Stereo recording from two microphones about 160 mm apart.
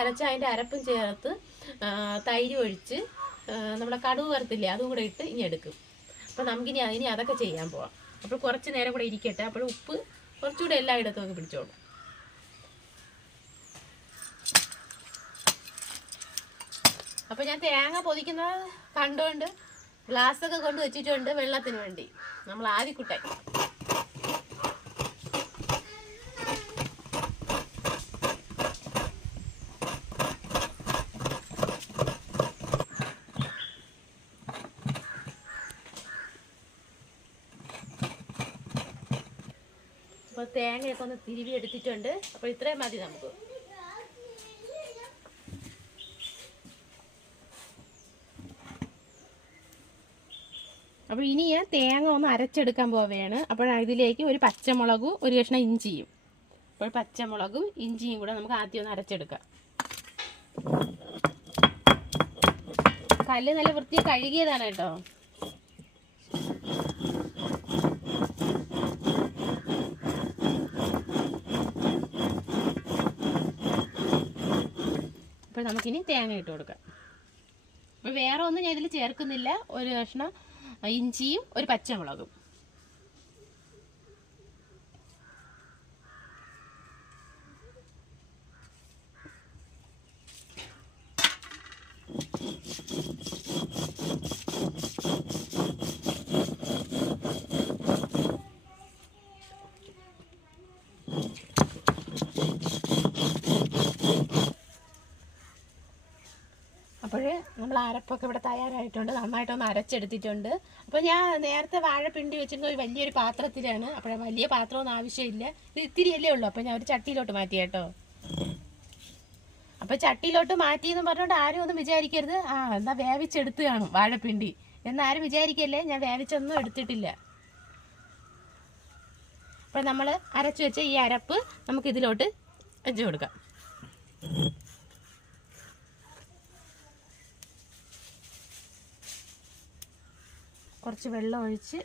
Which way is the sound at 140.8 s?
25° right (ahead or behind).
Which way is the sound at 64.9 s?
Centre (ahead or behind).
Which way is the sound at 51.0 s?
65° right (ahead or behind).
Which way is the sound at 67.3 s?
Centre (ahead or behind).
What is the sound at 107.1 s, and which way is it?
A woman's voice, 20° right (ahead or behind).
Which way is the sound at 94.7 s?
Centre (ahead or behind).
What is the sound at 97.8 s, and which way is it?
Vehicle, 10° right (ahead or behind).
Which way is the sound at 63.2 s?
25° right (ahead or behind).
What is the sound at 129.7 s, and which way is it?
A woman's voice, 30° right (ahead or behind).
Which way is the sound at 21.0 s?
10° left (ahead or behind).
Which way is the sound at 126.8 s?
35° right (ahead or behind).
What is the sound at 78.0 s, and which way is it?
A woman's voice, 25° right (ahead or behind).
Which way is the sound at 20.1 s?
20° right (ahead or behind).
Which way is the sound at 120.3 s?
30° right (ahead or behind).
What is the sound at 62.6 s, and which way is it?
Chop, 5° left (ahead or behind).